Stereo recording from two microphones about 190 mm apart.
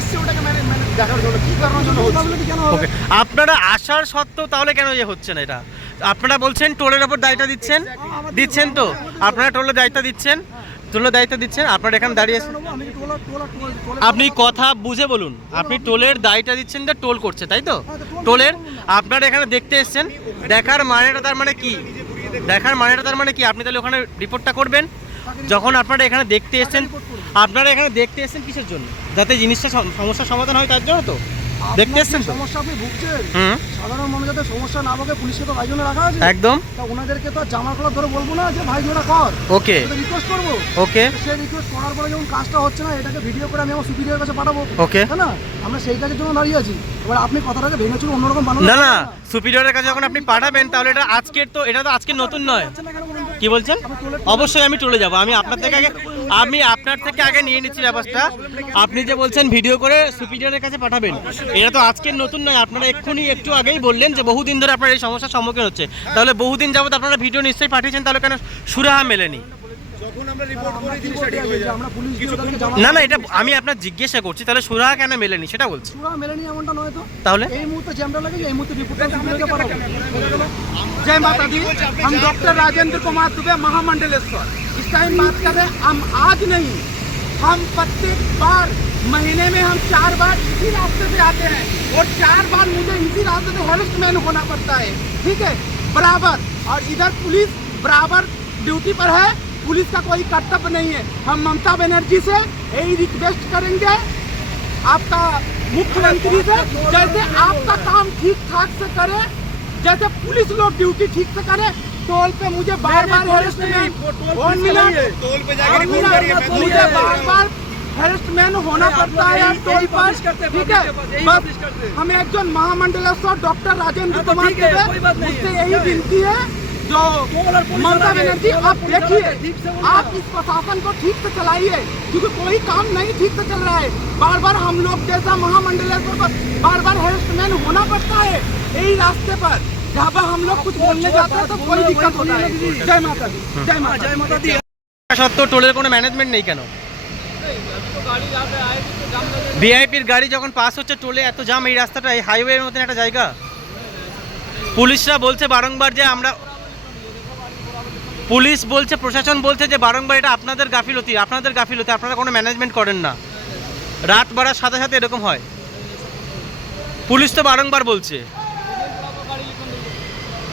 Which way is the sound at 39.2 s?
5° left (ahead or behind).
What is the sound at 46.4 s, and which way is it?
A man's voice, 25° left (ahead or behind).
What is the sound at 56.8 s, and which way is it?
Speech, centre (ahead or behind).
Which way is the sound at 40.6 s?
80° left.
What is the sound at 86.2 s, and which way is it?
Speech, 25° left (ahead or behind).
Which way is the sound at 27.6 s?
40° left (ahead or behind).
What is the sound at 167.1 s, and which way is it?
Speech, 15° left (ahead or behind).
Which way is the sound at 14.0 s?
30° left (ahead or behind).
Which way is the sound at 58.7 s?
50° left (ahead or behind).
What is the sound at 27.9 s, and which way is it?
Speech, 60° left (ahead or behind).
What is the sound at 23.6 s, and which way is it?
Speech, centre (ahead or behind).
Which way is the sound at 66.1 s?
20° left (ahead or behind).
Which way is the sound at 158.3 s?
10° left (ahead or behind).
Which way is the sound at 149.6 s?
5° left (ahead or behind).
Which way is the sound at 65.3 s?
35° left (ahead or behind).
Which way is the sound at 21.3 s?
15° left (ahead or behind).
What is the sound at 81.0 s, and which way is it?
Speech, 20° left (ahead or behind).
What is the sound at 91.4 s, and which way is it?
Speech, 60° left (ahead or behind).